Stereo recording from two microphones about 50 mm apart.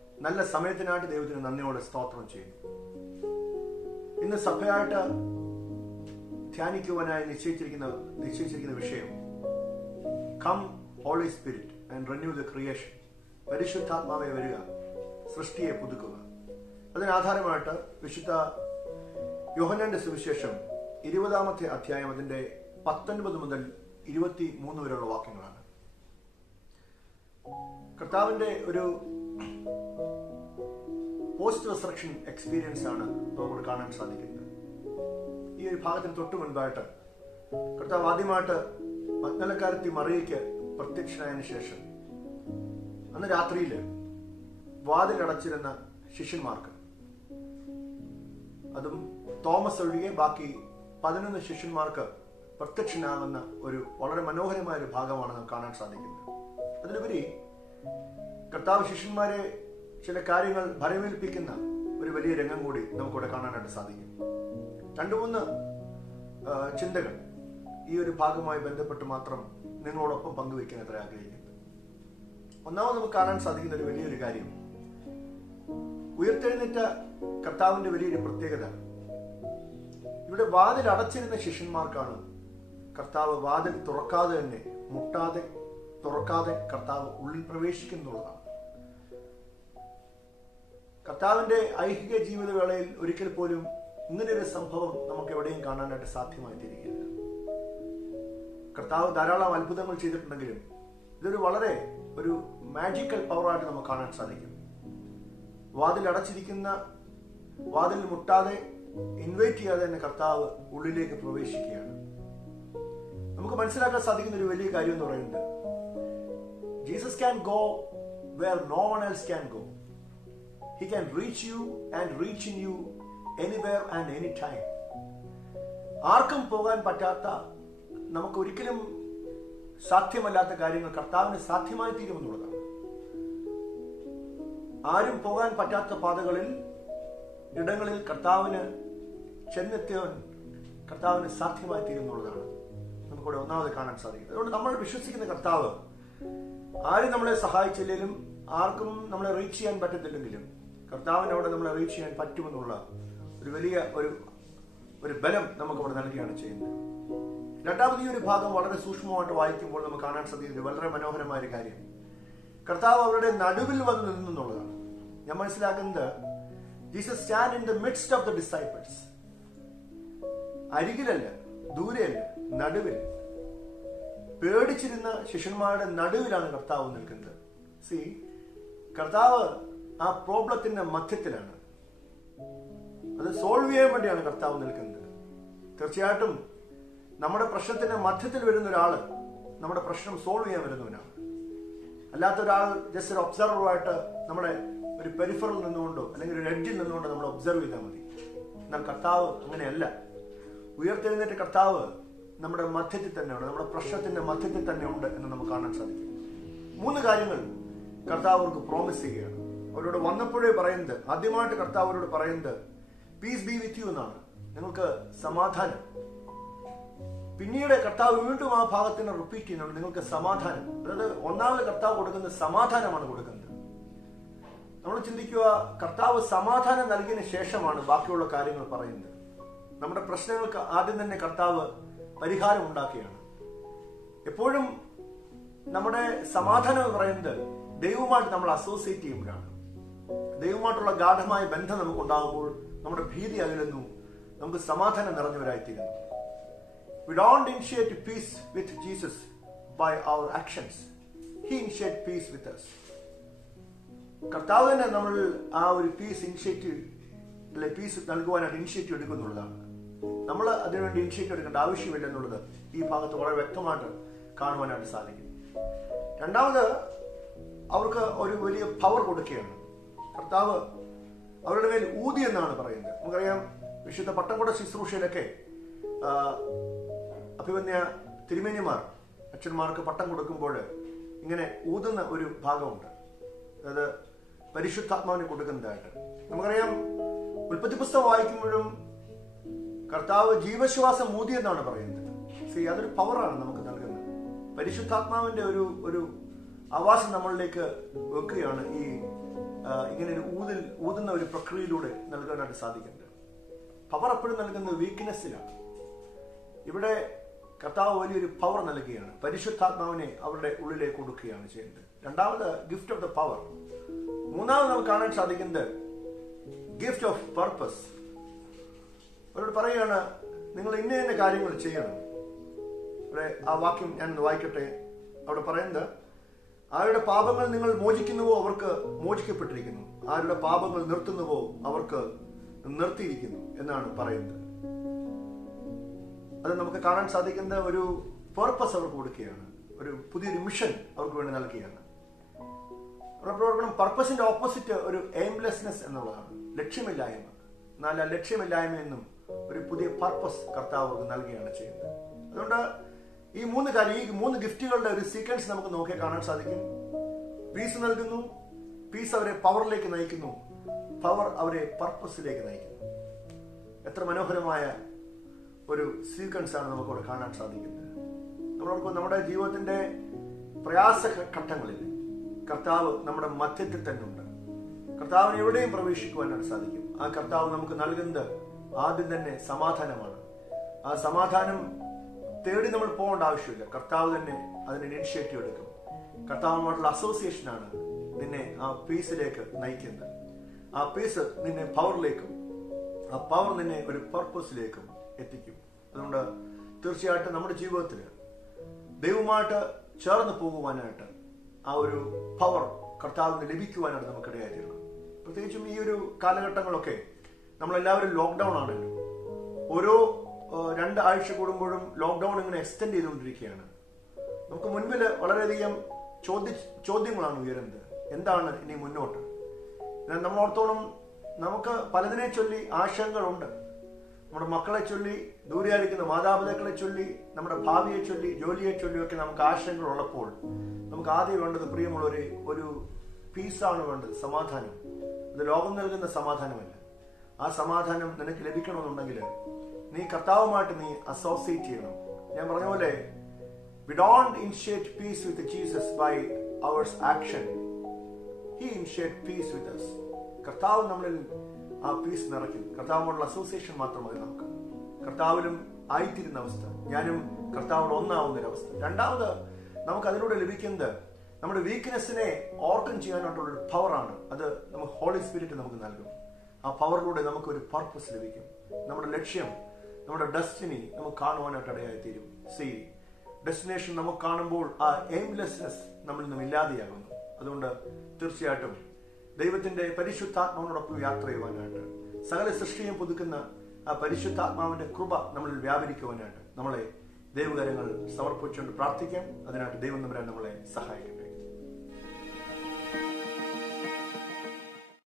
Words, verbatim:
നല്ല സമയത്തിനായിട്ട് ദൈവത്തിന് നന്ദിയോടെ സ്തോത്രം ചെയ്യുന്നു. ഇന്ന് സഭയായിട്ട് ധ്യാനിക്കുവാനായി നിശ്ചയിച്ചിരിക്കുന്ന നിശ്ചയിച്ചിരിക്കുന്ന വിഷയം come holy spirit and renew the creation. പരിശുദ്ധാത്മാവെ വരിക, സൃഷ്ടിയെ പുതുക്കുക. അതിനാധാരമായിട്ട് വിശുദ്ധ യോഹന്നാന്റെ സുവിശേഷം ഇരുപതാമത്തെ അധ്യായം അതിന്റെ പത്തൊൻപത് മുതൽ ഇരുപത്തി മൂന്ന് വരെയുള്ള വാക്യങ്ങളാണ്. കർത്താവിന്റെ ഒരു പോസ്റ്റ് റിസറക്ഷൻ എക്സ്പീരിയൻസ് ആണ് നമുക്ക് കാണാൻ സാധിക്കുന്നത്. ഈ ഒരു ഭാഗത്തിന് തൊട്ടു മുൻപായിട്ട് കർത്താവ് ആദ്യമായിട്ട് മഗ്ദലക്കാരത്തി മറിയയ്ക്ക് പ്രത്യക്ഷനായതിനു ശേഷം അന്ന് രാത്രിയിൽ വാതിലടച്ചിരുന്ന ശിഷ്യന്മാർക്ക്, അതും തോമസ് ഒഴികെ ബാക്കി പതിനൊന്ന് ശിഷ്യന്മാർക്ക് പ്രത്യക്ഷനാകുന്ന ഒരു വളരെ മനോഹരമായ ഒരു ഭാഗമാണ് നമുക്ക് കാണാൻ സാധിക്കുന്നത്. അതിലുപരി കർത്താവ് ശിഷ്യന്മാരെ ചില കാര്യങ്ങൾ ഭരമേൽപ്പിക്കുന്ന ഒരു വലിയ രംഗം കൂടി നമുക്കിവിടെ കാണാനായിട്ട് സാധിക്കും. രണ്ടു മൂന്ന് ചിന്തകൾ ഈ ഒരു ഭാഗവുമായി ബന്ധപ്പെട്ട് മാത്രം നിങ്ങളോടൊപ്പം പങ്കുവയ്ക്കാൻ എത്ര ആഗ്രഹിക്കുന്നു. ഒന്നാമത് നമുക്ക് കാണാൻ സാധിക്കുന്ന ഒരു വലിയൊരു കാര്യം, ഉയർത്തെഴുന്നേറ്റ കർത്താവിന്റെ വലിയൊരു പ്രത്യേകത, ഇവിടെ വാതിൽ അടച്ചിരുന്ന ശിഷ്യന്മാർക്കാണ് കർത്താവ് വാതിൽ തുറക്കാതെ തന്നെ, മുട്ടാതെ തുറക്കാതെ കർത്താവ് ഉള്ളിൽ പ്രവേശിക്കുന്നുള്ളതാണ്. കർത്താവിന്റെ ഐഹിക ജീവിതവേളയിൽ ഒരിക്കൽ പോലും ഇങ്ങനെയൊരു സംഭവം നമുക്ക് എവിടെയും കാണാനായിട്ട് സാധ്യമായി തീരുകയില്ല. കർത്താവ് ധാരാളം അത്ഭുതങ്ങൾ ചെയ്തിട്ടുണ്ടെങ്കിലും ഇതൊരു വളരെ ഒരു മാജിക്കൽ പവറായിട്ട് നമുക്ക് കാണാൻ സാധിക്കും. വാതിൽ അടച്ചിരിക്കുന്ന, വാതിൽ മുട്ടാതെ ഇൻവൈറ്റ് ചെയ്യാതെ തന്നെ കർത്താവ് ഉള്ളിലേക്ക് പ്രവേശിക്കുകയാണ്. നമുക്ക് മനസ്സിലാക്കാൻ സാധിക്കുന്ന ഒരു വലിയ കാര്യം എന്ന് പറയുന്നത്, Jesus can go where no one else can go. He can reach you and reach in you anywhere and anytime. ആർക്കും പോകാൻ പറ്റാത്ത, നമുക്ക് ഒരിക്കലും സാധ്യമല്ലാത്ത കാര്യങ്ങൾ കർത്താവിന് സാധ്യമായി തീരുമെന്നുള്ളതാണ്. ആരും പോകാൻ പറ്റാത്ത പാതകളിൽ, ഇടങ്ങളിൽ കർത്താവിന് ചെന്നെത്തിയവൻ കർത്താവിന് സാധ്യമായി തീരുമെന്നുള്ളതാണ് നമുക്കിവിടെ ഒന്നാമത് കാണാൻ സാധിക്കുന്നത്. അതുകൊണ്ട് നമ്മൾ വിശ്വസിക്കുന്ന കർത്താവ് ആരും നമ്മളെ സഹായിച്ചില്ലെങ്കിലും, ആർക്കും നമ്മളെ റീച്ച് ചെയ്യാൻ പറ്റത്തില്ലെങ്കിലും കർത്താവിന് അവിടെ നമ്മളെ റീച്ച് ചെയ്യാൻ പറ്റുമെന്നുള്ള ഒരു വലിയ ഒരു ഒരു ബലം നമുക്ക് അവിടെ നൽകുകയാണ് ചെയ്യുന്നത്. രണ്ടാമത് ഈ ഒരു ഭാഗം വളരെ സൂക്ഷ്മമായിട്ട് വായിക്കുമ്പോൾ നമുക്ക് കാണാൻ സാധിക്കുന്നത് വളരെ മനോഹരമായ ഒരു കാര്യം, കർത്താവ് അവരുടെ നടുവിൽ വന്ന് നിന്നുള്ളതാണ്. ഞാൻ മനസ്സിലാക്കുന്നത്, Jesus stand in the midst of the disciples. അരികിലല്ല, ദൂരെയല്ല, നടുവിൽ. പേടിച്ചിരുന്ന ശിഷ്യന്മാരുടെ നടുവിലാണ് കർത്താവ് നിൽക്കുന്നത്. സി, കർത്താവ് ആ പ്രോബ്ലത്തിന്റെ മധ്യത്തിലാണ്. അത് സോൾവ് ചെയ്യാൻ വേണ്ടിയാണ് കർത്താവ് നിൽക്കുന്നത്. തീർച്ചയായിട്ടും നമ്മുടെ പ്രശ്നത്തിന്റെ മധ്യത്തിൽ വരുന്ന ഒരാള് നമ്മുടെ പ്രശ്നം സോൾവ് ചെയ്യാൻ വരുന്നവനാണ്. അല്ലാത്ത ഒരാൾ ജസ്റ്റ് ഒരു ഒബ്സർവറായിട്ട് നമ്മുടെ ഒരു പെരിഫറിൽ നിന്നുകൊണ്ടോ അല്ലെങ്കിൽ ഒരു എഡ്ജിൽ നിന്നുകൊണ്ടോ നമ്മൾ ഒബ്സർവ് ചെയ്താൽ മതി. എന്നാൽ കർത്താവ് അങ്ങനെയല്ല. ഉയർത്തെഴുന്നേറ്റ കർത്താവ് നമ്മുടെ മധ്യത്തിൽ തന്നെയുണ്ട്, നമ്മുടെ പ്രശ്നത്തിന്റെ മധ്യത്തിൽ തന്നെ ഉണ്ട് എന്ന് നമുക്ക് കാണാൻ സാധിക്കും. മൂന്ന് കാര്യങ്ങൾ കർത്താവ് അവർക്ക് പ്രോമിസ് ചെയ്യുകയാണ്. അവരോട് വന്നപ്പോഴേ പറയുന്നത്, ആദ്യമായിട്ട് കർത്താവ് അവരോട് പറയുന്നത് പീസ് ബി വിത്ത് യു എന്നാണ്, നിങ്ങൾക്ക് സമാധാനം. പിന്നീട് കർത്താവ് വീണ്ടും ആ ഭാഗത്തിന് റിപ്പീറ്റ് ചെയ്യുന്നുണ്ട്, നിങ്ങൾക്ക് സമാധാനം. അതായത് ഒന്നാമത് കർത്താവ് കൊടുക്കുന്നത് സമാധാനമാണ് കൊടുക്കുന്നത്. നമ്മൾ ചിന്തിക്കുക, കർത്താവ് സമാധാനം നൽകിയതിനു ശേഷമാണ് ബാക്കിയുള്ള കാര്യങ്ങൾ പറയുന്നത്. നമ്മുടെ പ്രശ്നങ്ങൾക്ക് ആദ്യം തന്നെ കർത്താവ് പരിഹാരം ഉണ്ടാക്കുകയാണ്. എപ്പോഴും നമ്മുടെ സമാധാനം എന്ന് പറയുന്നത് ദൈവവുമായിട്ട് നമ്മൾ അസോസിയേറ്റ് ചെയ്യുമ്പോഴാണ്. ദൈവവുമായിട്ടുള്ള ഗാഠമായ ബന്ധം നമുക്ക് ഉണ്ടാകുമ്പോൾ നമ്മുടെ ഭീതി അകലുന്നു, നമുക്ക് സമാധാനം നിറഞ്ഞവരായിത്തീരുന്നു. We don't initiate peace with Jesus by our actions. He initiates peace with us. കർത്താവ് തന്നെ നമ്മൾ ആ ഒരു പീസ് ഇനിഷ്യേറ്റീവ് അല്ലെ പീസ് നൽകുവാനായിട്ട് ഇനിഷ്യേറ്റീവ് എടുക്കുന്നുള്ളതാണ്. നമ്മൾ അതിനുവേണ്ടി ഇനിഷ്യേറ്റീവ് എടുക്കേണ്ട ആവശ്യമില്ല എന്നുള്ളത് ഈ ഭാഗത്ത് വളരെ വ്യക്തമായിട്ട് കാണുവാനായിട്ട് സാധിക്കും. രണ്ടാമത്, അവർക്ക് ഒരു വലിയ പവർ കൊടുക്കുകയാണ്. കർത്താവ് അവരുടെ മേൽ ഊതി എന്നാണ് പറയുന്നത്. നമുക്കറിയാം, വിശുദ്ധ പട്ടംകൊട ശുശ്രൂഷയിലൊക്കെ അഭിമന്യ തിരുമേനിമാർ അച്ഛന്മാർക്ക് പട്ടം കൊടുക്കുമ്പോൾ ഇങ്ങനെ ഊതുന്ന ഒരു ഭാഗമുണ്ട്. അതായത് പരിശുദ്ധാത്മാവിനെ കൊടുക്കുന്നതായിട്ട്. നമുക്കറിയാം, ഉൽപ്പത്തി പുസ്തകം വായിക്കുമ്പോഴും കർത്താവ് ജീവശ്വാസം ഊതി എന്നാണ് പറയുന്നത്. സി അതൊരു പവറാണ് നമുക്ക് നൽകുന്നത്. പരിശുദ്ധാത്മാവിന്റെ ഒരു ഒരു ആവാസം നമ്മളിലേക്ക് വെക്കുകയാണ് ഈ ഇങ്ങനെ ഒരു ഊതിൽ ഊതുന്ന ഒരു പ്രക്രിയയിലൂടെ നൽകാനായിട്ട് സാധിക്കുന്നത്. പവർ എപ്പോഴും നൽകുന്നത് വീക്ക്നെസ്സിലാണ്. ഇവിടെ കർത്താവ് വലിയൊരു പവർ നൽകുകയാണ്. പരിശുദ്ധാത്മാവിനെ അവരുടെ ഉള്ളിലേക്ക് കൊടുക്കുകയാണ് ചെയ്യുന്നത്. രണ്ടാമത്, ഗിഫ്റ്റ് ഓഫ് ദ പവർ. മൂന്നാമത് നമുക്ക് കാണാൻ സാധിക്കുന്നത് ഗിഫ്റ്റ് ഓഫ് പർപ്പസ്. അവരോട് പറയുകയാണ്, നിങ്ങൾ ഇന്ന ഇന്ന കാര്യങ്ങൾ ചെയ്യണം. ഇവിടെ ആ വാക്യം ഞാൻ വായിക്കട്ടെ. അവിടെ പറയുന്നത്, ആരുടെ പാപങ്ങൾ നിങ്ങൾ മോചിക്കുന്നുവോ അവർക്ക് മോചിക്കപ്പെട്ടിരിക്കുന്നു, ആരുടെ പാപങ്ങൾ നിർത്തുന്നുവോ അവർക്ക് നിർത്തിയിരിക്കുന്നു എന്നാണ് പറയുന്നത്. അത് നമുക്ക് കാണാൻ സാധിക്കുന്ന ഒരു പർപ്പസ് അവർക്ക് കൊടുക്കുകയാണ്. ഒരു പുതിയൊരു മിഷൻ അവർക്ക് വേണ്ടി നൽകുകയാണ്. പർപ്പസിന്റെ ഓപ്പോസിറ്റ് ഒരു എയിംലെസ്നെസ് എന്നുള്ളതാണ്, ലക്ഷ്യമില്ലായ്മ. എന്നാൽ ആ ലക്ഷ്യമില്ലായ്മയെന്നും ഒരു പുതിയ പർപ്പസ് കർത്താവ് നൽകുകയാണ് ചെയ്യുന്നത്. അതുകൊണ്ട് ഈ മൂന്ന് കാര്യം, ഈ മൂന്ന് ഗിഫ്റ്റുകളുടെ ഒരു സീക്വൻസ് നമുക്ക് നോക്കിയാൽ കാണാൻ സാധിക്കും. പീസ് നൽകുന്നു, പീസ് അവരെ പവറിലേക്ക് നയിക്കുന്നു, പവർ അവരെ പർപ്പസിലേക്ക് നയിക്കുന്നു. എത്ര മനോഹരമായ ഒരു സീക്വൻസ് ആണ് നമുക്കവിടെ കാണാൻ സാധിക്കുന്നത്. നമ്മളോട് നമ്മുടെ ജീവിതത്തിന്റെ പ്രയാസ ഘട്ടങ്ങളിൽ കർത്താവ് നമ്മുടെ മധ്യത്തിൽ തന്നെ ഉണ്ട്. കർത്താവിന് എവിടെയും പ്രവേശിക്കുവാനായിട്ട് സാധിക്കും. ആ കർത്താവ് നമുക്ക് നൽകുന്നത് ആദ്യം തന്നെ സമാധാനമാണ്. ആ സമാധാനം തേടി നമ്മൾ പോകേണ്ട ആവശ്യമില്ല. കർത്താവ് തന്നെ അതിന് ഇനിഷ്യേറ്റീവ് എടുക്കും. കർത്താവുമായിട്ടുള്ള അസോസിയേഷനാണ് നിന്നെ ആ പീസിലേക്ക് നയിക്കുന്നത്. ആ പീസ് നിന്നെ പവറിലേക്കും ആ പവർ നിന്നെ ഒരു പർപ്പസിലേക്കും എത്തിക്കും. അതുകൊണ്ട് തീർച്ചയായിട്ടും നമ്മുടെ ജീവിതത്തിൽ ദൈവമായിട്ട് ചേർന്ന് പോകുവാനായിട്ട് ആ ഒരു പവർ കർത്താവിന് ലഭിക്കുവാനായിട്ട് നമുക്കിടയായി തീരണം. പ്രത്യേകിച്ചും ഈ ഒരു കാലഘട്ടങ്ങളൊക്കെ നമ്മളെല്ലാവരും ലോക്ക്ഡൗൺ ആണല്ലോ. ഓരോ രണ്ട് ആഴ്ച കൂടുമ്പോഴും ലോക്ക്ഡൗൺ ഇങ്ങനെ എക്സ്റ്റെൻഡ് ചെയ്തുകൊണ്ടിരിക്കുകയാണ്. നമുക്ക് മുൻപിൽ വളരെയധികം ചോദ്യ ചോദ്യങ്ങളാണ് ഉയരുന്നത്. എന്താണ് ഇനി മുന്നോട്ട്? നമ്മളോർത്തോളം നമുക്ക് പലതിനെ ചൊല്ലി ആശങ്കകളുണ്ട്. നമ്മുടെ മക്കളെ ചൊല്ലി, ദൂരെയായിരിക്കുന്ന മാതാപിതാക്കളെ ചൊല്ലി, നമ്മുടെ ഭാവിയെ ചൊല്ലി, ജോലിയെ ചൊല്ലിയൊക്കെ നമുക്ക് ആശങ്കകൾ ഉള്ളപ്പോൾ നമുക്ക് ആദ്യം വേണ്ടത്, പ്രിയമുള്ളവരെ, ഒരു പീസാണ് വേണ്ടത്, സമാധാനം. ഇത് ലോകം നൽകുന്ന സമാധാനമല്ല. ആ സമാധാനം നിനക്ക് ലഭിക്കണമെന്നുണ്ടെങ്കിൽ നീ കർത്താവുമായിട്ട് നീ അസോസിയേറ്റ് ചെയ്യണം. ഞാൻ പറഞ്ഞ പോലെ, we don't initiate peace with Jesus by our action. He initiate peace with us. കർത്താവ് നമ്മളിൽ ആ പീസ് നിറയ്ക്കും. കർത്താവുമായിട്ടുള്ള അസോസിയേഷൻ മാത്രമതി നമുക്ക്. കർത്താവിലും ആയിത്തീരുന്ന അവസ്ഥ, ഞാനും കർത്താവിനോട് ഒന്നാവുന്നൊരവസ്ഥ. രണ്ടാമത് നമുക്ക് അതിലൂടെ ലഭിക്കുന്നത് നമ്മുടെ വീക്ക്നെസ്സിനെ ഓവർകം ചെയ്യാനായിട്ടുള്ള ഒരു പവറാണ്. അത് നമുക്ക് ഹോളി സ്പിരിറ്റ് നമുക്ക് നൽകും. ആ പവറിലൂടെ നമുക്കൊരു പർപ്പസ് ലഭിക്കും. നമ്മുടെ ലക്ഷ്യം, നമ്മുടെ ഡെസ്റ്റിനി നമുക്ക് കാണുവാനായിട്ട് ഇടയായിത്തീരും. സി ഡെസ്റ്റിനേഷൻ നമുക്ക് കാണുമ്പോൾ ആ എയിംലെസ്നെസ് നമ്മളിൽ നിന്നും ഇല്ലാതെയാകുന്നു. അതുകൊണ്ട് തീർച്ചയായിട്ടും ദൈവത്തിന്റെ പരിശുദ്ധാത്മാവിനോടൊപ്പം യാത്ര ചെയ്യുവാനായിട്ട്, സകല സൃഷ്ടിയും പുതുക്കുന്ന ആ പരിശുദ്ധാത്മാവിന്റെ കൃപ നമ്മളിൽ വ്യാപരിക്കുവാനായിട്ട് നമ്മളെ ദൈവകരങ്ങൾ സമർപ്പിച്ചുകൊണ്ട് പ്രാർത്ഥിക്കാം. അതിനായിട്ട് ദൈവം നമ്മളെ സഹായിക്കട്ടെ.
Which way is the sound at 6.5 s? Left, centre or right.
Centre.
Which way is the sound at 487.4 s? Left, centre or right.
Left.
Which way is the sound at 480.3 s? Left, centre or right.
Centre.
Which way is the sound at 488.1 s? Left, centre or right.
Centre.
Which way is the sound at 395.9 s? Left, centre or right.
Centre.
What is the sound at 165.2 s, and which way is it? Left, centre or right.
A man's voice, centre.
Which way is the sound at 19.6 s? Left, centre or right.
Centre.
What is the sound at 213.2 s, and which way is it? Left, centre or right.
Speech, centre.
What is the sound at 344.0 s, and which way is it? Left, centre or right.
Speech, centre.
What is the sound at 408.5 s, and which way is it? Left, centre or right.
Music, centre.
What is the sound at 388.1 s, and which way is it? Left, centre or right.
Music, centre.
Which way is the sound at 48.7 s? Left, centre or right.
Centre.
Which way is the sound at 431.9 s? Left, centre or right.
Centre.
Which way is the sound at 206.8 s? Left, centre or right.
Left.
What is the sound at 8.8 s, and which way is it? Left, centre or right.
Music, centre.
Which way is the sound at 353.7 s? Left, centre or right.
Left.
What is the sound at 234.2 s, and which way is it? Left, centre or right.
Speech, left.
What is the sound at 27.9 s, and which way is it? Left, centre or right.
Speech, centre.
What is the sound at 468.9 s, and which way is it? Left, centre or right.
Speech, centre.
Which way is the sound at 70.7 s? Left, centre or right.
Centre.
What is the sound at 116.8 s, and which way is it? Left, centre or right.
Speech, centre.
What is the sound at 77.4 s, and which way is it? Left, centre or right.
A man's voice, centre.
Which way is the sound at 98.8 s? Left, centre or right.
Left.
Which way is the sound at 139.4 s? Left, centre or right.
Centre.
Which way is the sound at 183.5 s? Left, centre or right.
Left.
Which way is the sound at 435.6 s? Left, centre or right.
Centre.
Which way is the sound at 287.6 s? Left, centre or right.
Centre.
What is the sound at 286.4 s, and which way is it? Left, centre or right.
Speech, centre.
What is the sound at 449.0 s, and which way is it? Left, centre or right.
Speech, centre.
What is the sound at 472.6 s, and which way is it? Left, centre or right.
Speech, centre.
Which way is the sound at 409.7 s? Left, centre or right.
Centre.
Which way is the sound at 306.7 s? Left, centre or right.
Left.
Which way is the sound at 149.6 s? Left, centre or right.
Centre.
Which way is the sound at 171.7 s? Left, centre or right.
Left.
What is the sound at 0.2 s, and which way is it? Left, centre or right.
Speech, centre.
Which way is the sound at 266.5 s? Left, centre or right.
Left.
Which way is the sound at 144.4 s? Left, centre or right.
Left.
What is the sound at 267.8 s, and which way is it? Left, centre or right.
Speech, centre.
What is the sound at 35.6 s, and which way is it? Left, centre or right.
A man's voice, centre.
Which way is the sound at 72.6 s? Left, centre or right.
Centre.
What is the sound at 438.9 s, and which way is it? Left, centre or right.
A man's voice, centre.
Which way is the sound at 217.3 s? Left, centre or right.
Centre.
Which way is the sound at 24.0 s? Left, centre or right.
Centre.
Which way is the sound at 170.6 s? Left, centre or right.
Left.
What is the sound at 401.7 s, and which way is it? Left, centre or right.
Speech, centre.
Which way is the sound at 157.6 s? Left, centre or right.
Left.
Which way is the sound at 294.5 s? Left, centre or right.
Left.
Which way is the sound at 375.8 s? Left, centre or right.
Left.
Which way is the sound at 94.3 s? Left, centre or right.
Centre.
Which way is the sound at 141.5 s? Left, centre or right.
Centre.